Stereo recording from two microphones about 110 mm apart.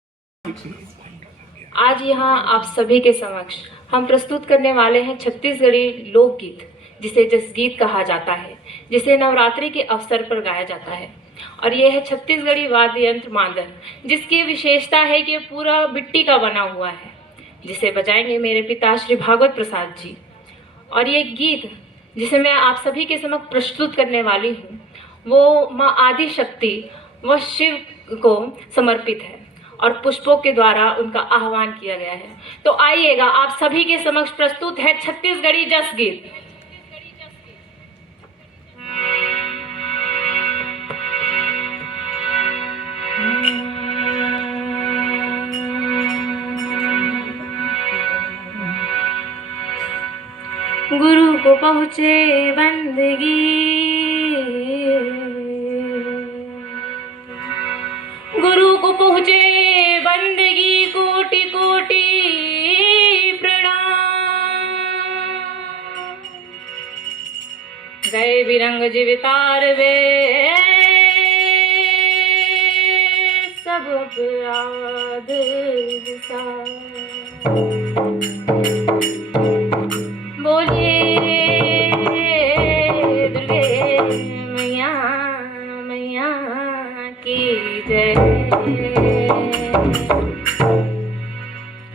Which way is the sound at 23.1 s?
55° left (ahead or behind).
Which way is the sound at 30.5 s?
60° left (ahead or behind).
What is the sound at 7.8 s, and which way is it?
A woman's voice, 55° left (ahead or behind).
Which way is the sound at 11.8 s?
50° left (ahead or behind).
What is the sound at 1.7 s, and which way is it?
A woman's voice, 50° left (ahead or behind).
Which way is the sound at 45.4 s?
Centre (ahead or behind).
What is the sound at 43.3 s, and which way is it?
Music, 55° left (ahead or behind).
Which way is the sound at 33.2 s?
60° left (ahead or behind).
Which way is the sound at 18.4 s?
55° left (ahead or behind).